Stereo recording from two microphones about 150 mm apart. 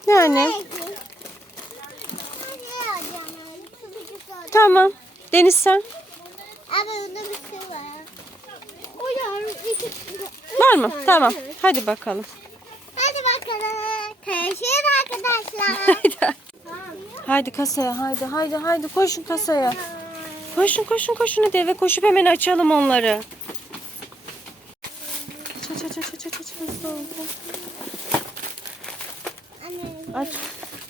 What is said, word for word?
Ne annem? Tamam. Deniz sen? Abi onda bir şey var. O yavrum. Var mı? Tamam. Hadi bakalım. Hadi bakalım. Görüşürüz arkadaşlar. Haydi. Haydi kasaya. Haydi haydi haydi. Koşun kasaya. Koşun koşun koşun. Hadi eve koşup hemen açalım onları. Aç aç aç aç aç aç. Hızlı oldu. Aç.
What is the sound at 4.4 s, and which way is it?
Speech, 20° left (ahead or behind).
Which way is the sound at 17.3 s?
15° left (ahead or behind).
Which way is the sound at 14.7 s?
15° left (ahead or behind).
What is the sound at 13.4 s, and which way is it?
Child singing, 20° left (ahead or behind).